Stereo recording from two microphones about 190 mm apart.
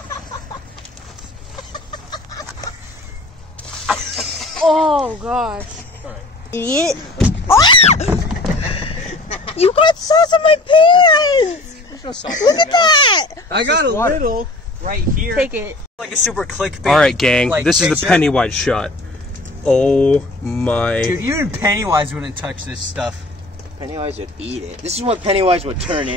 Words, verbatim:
Oh gosh. All right. Idiot. Ah! You got sauce on my pants! There's no sauce. Look at that! I got a little right here. Take it. Like a super clickbait. Alright, gang. Like, this picture. is the Pennywise shot. Oh my. Dude, even Pennywise wouldn't touch this stuff. Pennywise would eat it. This is what Pennywise would turn in.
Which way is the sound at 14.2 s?
50° right (ahead or behind).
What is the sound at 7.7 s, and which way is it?
Cat, 35° left (ahead or behind).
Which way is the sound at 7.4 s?
15° left (ahead or behind).